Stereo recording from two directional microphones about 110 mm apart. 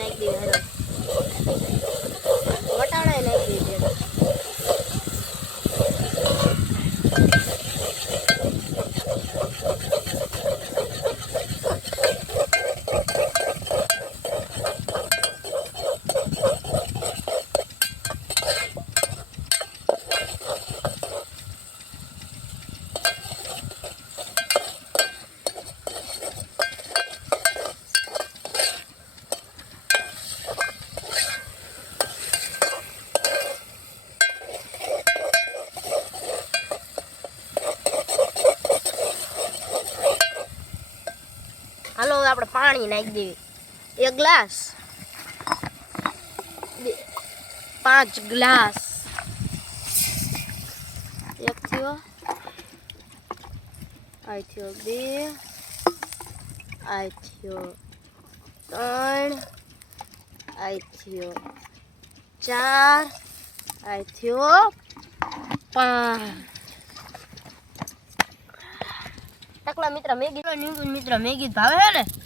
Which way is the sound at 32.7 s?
30° right (ahead or behind).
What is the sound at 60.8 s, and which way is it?
Speech, 20° left (ahead or behind).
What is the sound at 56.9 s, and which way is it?
Speech, 35° left (ahead or behind).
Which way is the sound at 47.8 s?
5° left (ahead or behind).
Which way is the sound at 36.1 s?
15° right (ahead or behind).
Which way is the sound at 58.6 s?
20° left (ahead or behind).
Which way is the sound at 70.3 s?
25° right (ahead or behind).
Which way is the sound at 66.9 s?
5° left (ahead or behind).